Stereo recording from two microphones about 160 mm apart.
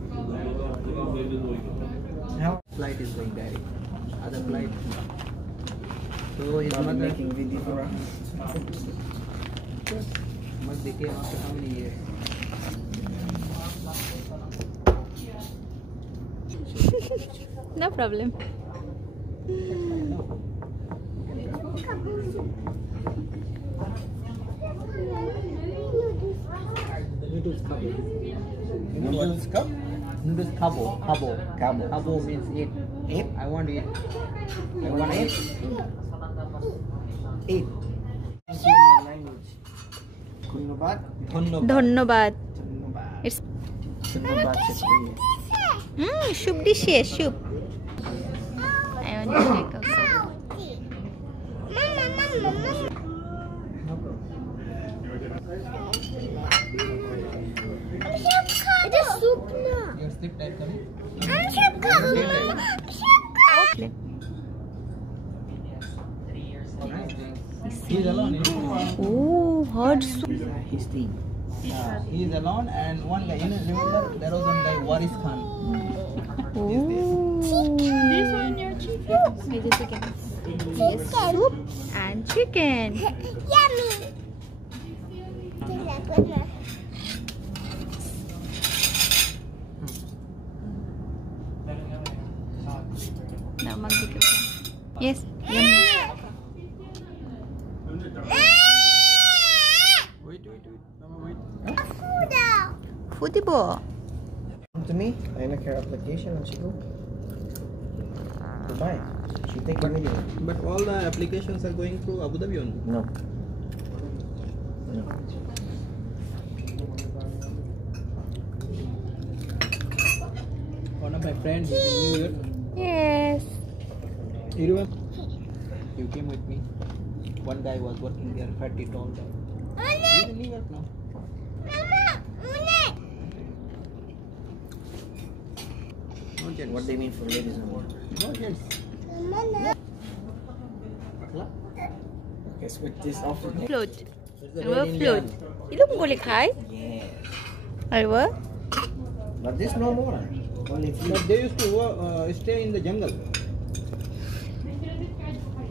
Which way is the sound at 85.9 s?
40° right (ahead or behind).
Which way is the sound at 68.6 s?
5° right (ahead or behind).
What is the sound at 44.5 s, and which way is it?
A child's voice, 50° right (ahead or behind).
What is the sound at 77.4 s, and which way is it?
Cat, 60° right (ahead or behind).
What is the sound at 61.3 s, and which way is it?
Children playing, 15° right (ahead or behind).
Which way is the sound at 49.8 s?
45° right (ahead or behind).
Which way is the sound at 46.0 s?
Centre (ahead or behind).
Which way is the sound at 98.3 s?
55° right (ahead or behind).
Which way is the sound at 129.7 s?
70° right (ahead or behind).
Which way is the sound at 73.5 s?
50° right (ahead or behind).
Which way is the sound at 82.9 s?
55° right (ahead or behind).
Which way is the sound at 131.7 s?
70° right (ahead or behind).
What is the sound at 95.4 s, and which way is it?
Baby cry, 45° right (ahead or behind).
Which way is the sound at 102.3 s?
60° right (ahead or behind).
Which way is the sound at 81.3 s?
20° left (ahead or behind).